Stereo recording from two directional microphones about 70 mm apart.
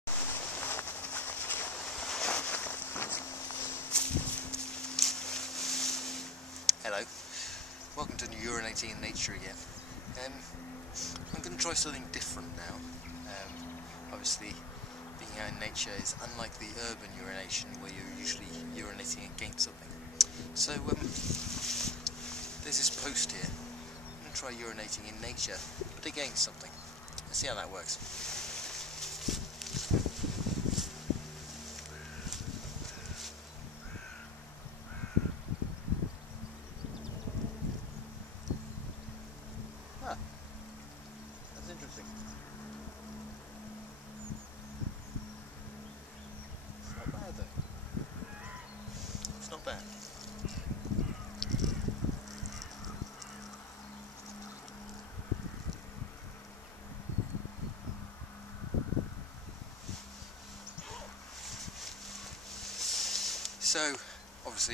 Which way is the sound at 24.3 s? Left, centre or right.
Centre.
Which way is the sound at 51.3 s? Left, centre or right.
Centre.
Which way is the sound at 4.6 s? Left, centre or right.
Centre.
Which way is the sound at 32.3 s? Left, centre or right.
Centre.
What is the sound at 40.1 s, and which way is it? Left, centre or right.
Vehicle, centre.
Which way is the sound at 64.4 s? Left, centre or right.
Centre.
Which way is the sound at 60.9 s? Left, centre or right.
Centre.